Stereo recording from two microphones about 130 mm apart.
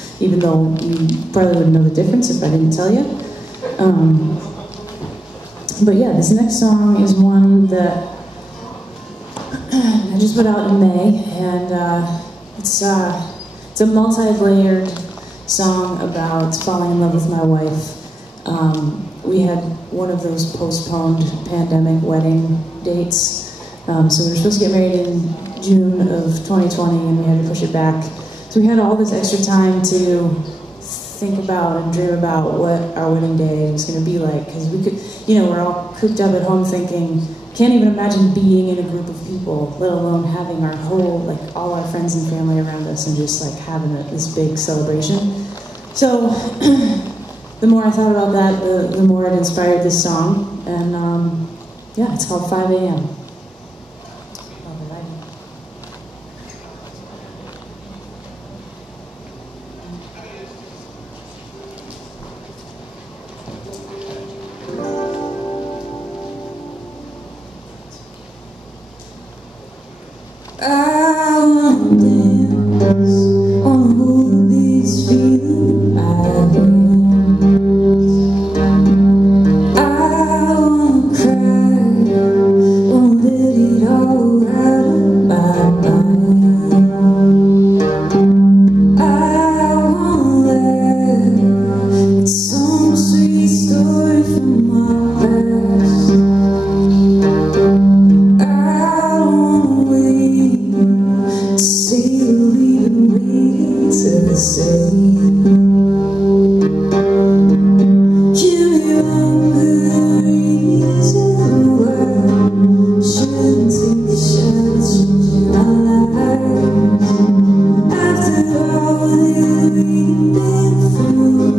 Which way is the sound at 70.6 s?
40° left (ahead or behind).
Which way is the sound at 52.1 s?
30° left (ahead or behind).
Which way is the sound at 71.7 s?
30° left (ahead or behind).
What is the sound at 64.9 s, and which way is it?
Music, 40° left (ahead or behind).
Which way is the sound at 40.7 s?
30° left (ahead or behind).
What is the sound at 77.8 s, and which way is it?
Music, 35° left (ahead or behind).